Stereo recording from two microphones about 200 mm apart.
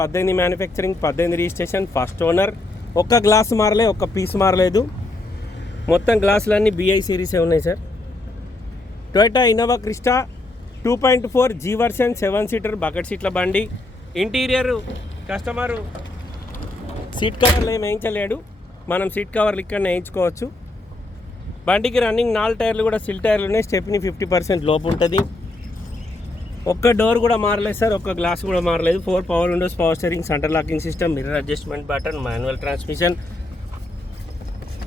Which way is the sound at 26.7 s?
15° left (ahead or behind).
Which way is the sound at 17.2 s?
25° left (ahead or behind).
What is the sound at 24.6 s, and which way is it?
Speech, 25° left (ahead or behind).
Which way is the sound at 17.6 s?
15° left (ahead or behind).